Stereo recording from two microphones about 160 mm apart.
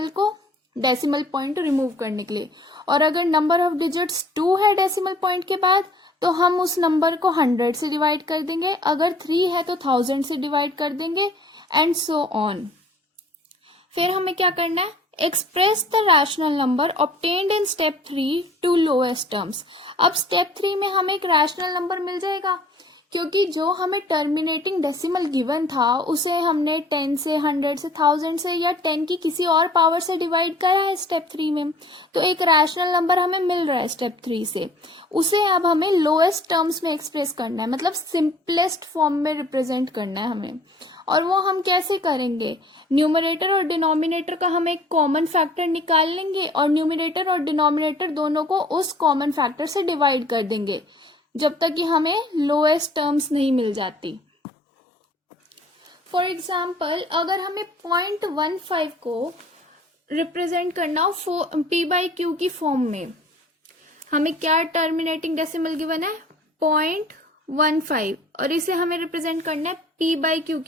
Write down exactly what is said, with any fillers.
को decimal point remove करने के लिए। और अगर नंबर ऑफ डिजिट्स टू है डेसिमल पॉइंट के बाद तो हम उस नंबर को हंड्रेड से डिवाइड कर देंगे, अगर थ्री है तो थाउजेंड से डिवाइड कर देंगे एंड सो ऑन। फिर हमें क्या करना है, express the rational number obtained in step three to lowest terms. अब स्टेप थ्री में हमें एक रैशनल नंबर मिल जाएगा, क्योंकि जो हमें टर्मिनेटिंग डेसिमल गिवन था उसे हमने टेन से, हंड्रेड से, थाउजेंड से या टेन की किसी और पावर से डिवाइड करा है स्टेप थ्री में, तो एक रैशनल नंबर हमें मिल रहा है स्टेप थ्री से। उसे अब हमें लोएस्ट टर्म्स में एक्सप्रेस करना है, मतलब सिंपलेस्ट फॉर्म में रिप्रेजेंट करना है हमें। और वो हम कैसे करेंगे, न्यूमरेटर और डिनोमिनेटर का हम एक कॉमन फैक्टर निकाल लेंगे और न्यूमरेटर और डिनोमिनेटर दोनों को उस कॉमन फैक्टर से डिवाइड कर देंगे जब तक कि हमें लोएस्ट टर्म्स नहीं मिल जाती। फॉर एग्जाम्पल, अगर हमें पॉइंट वन फाइव को रिप्रेजेंट करना हो पी बाई क्यू की फॉर्म में, हमें क्या टर्मिनेटिंग डेसिमल गिवन है, पॉइंट वन फाइव, और इसे हमें रिप्रेजेंट करना है पी बाई क्यू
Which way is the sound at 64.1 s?
50° right (ahead or behind).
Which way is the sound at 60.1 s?
55° right (ahead or behind).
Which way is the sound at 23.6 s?
25° right (ahead or behind).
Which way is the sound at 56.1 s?
30° right (ahead or behind).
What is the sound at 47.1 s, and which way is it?
Speech, 30° right (ahead or behind).